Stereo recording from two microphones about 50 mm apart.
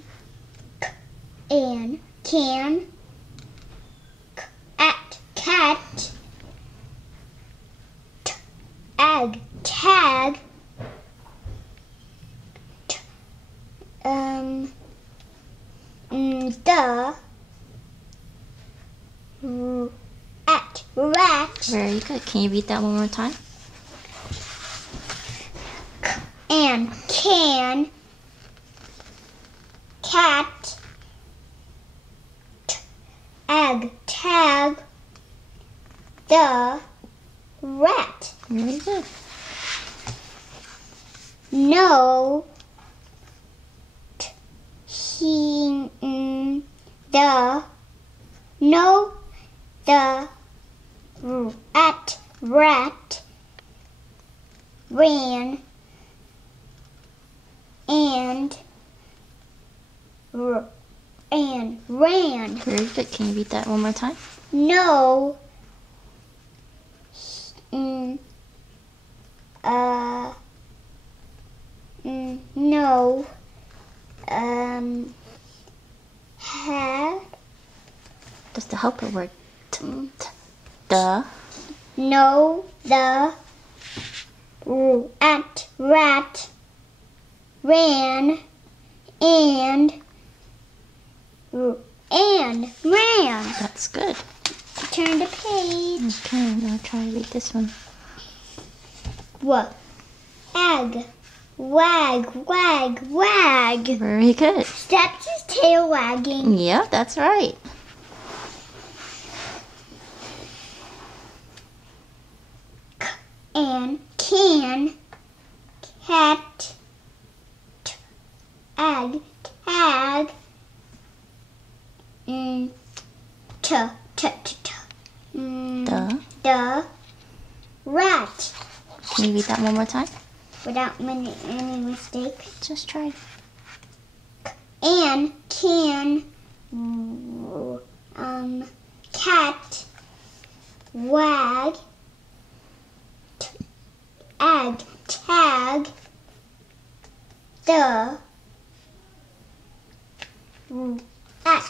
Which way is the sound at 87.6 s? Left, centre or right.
Centre.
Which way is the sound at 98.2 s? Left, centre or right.
Centre.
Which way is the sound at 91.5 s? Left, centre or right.
Centre.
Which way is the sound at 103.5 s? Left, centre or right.
Left.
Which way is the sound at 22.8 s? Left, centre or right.
Centre.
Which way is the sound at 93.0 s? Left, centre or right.
Left.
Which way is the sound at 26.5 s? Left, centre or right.
Centre.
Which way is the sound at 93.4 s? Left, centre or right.
Centre.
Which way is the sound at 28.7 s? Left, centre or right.
Centre.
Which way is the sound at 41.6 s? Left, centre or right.
Centre.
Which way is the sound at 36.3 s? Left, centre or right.
Centre.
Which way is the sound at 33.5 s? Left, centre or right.
Centre.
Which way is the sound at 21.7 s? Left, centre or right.
Centre.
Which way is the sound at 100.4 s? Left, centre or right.
Centre.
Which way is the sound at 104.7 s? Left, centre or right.
Centre.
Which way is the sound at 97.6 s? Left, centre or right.
Centre.